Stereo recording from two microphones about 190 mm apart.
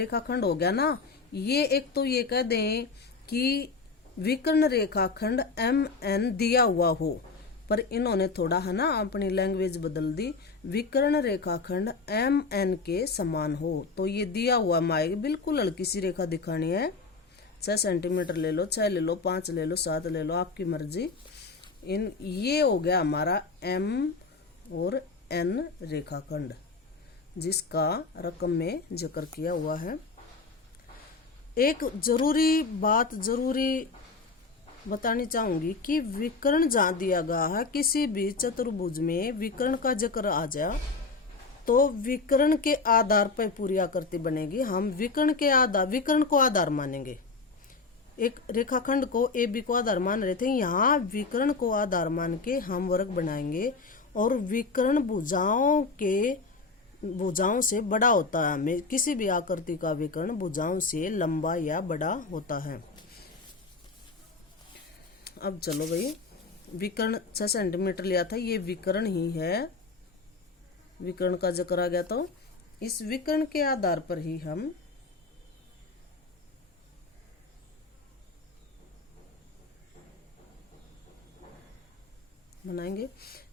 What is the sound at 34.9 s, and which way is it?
A woman's voice, 50° left (ahead or behind).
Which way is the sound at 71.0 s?
55° left (ahead or behind).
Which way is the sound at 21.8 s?
60° left (ahead or behind).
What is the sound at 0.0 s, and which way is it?
Speech, 55° left (ahead or behind).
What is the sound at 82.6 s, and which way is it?
Speech, 55° left (ahead or behind).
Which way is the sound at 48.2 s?
45° left (ahead or behind).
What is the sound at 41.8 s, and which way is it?
Speech, 45° left (ahead or behind).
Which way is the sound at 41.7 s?
50° left (ahead or behind).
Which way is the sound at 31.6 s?
50° left (ahead or behind).